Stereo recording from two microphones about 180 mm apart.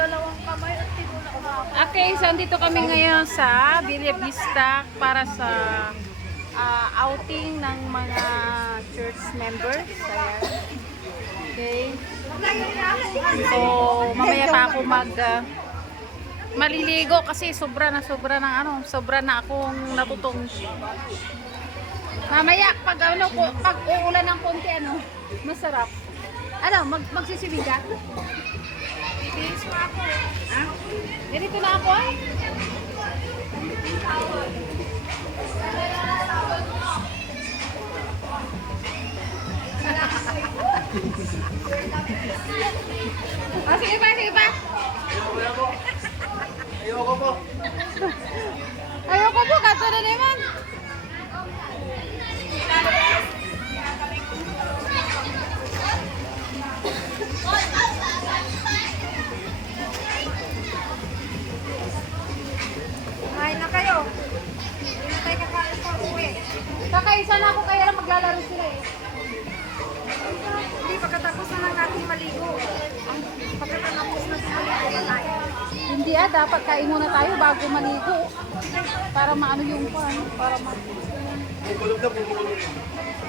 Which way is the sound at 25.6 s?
30° right (ahead or behind).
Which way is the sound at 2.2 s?
25° right (ahead or behind).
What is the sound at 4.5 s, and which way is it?
Speech, centre (ahead or behind).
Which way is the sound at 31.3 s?
40° right (ahead or behind).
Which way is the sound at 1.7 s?
35° right (ahead or behind).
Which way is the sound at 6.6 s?
25° right (ahead or behind).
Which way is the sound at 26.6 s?
15° right (ahead or behind).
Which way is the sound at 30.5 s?
50° right (ahead or behind).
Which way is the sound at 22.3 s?
20° right (ahead or behind).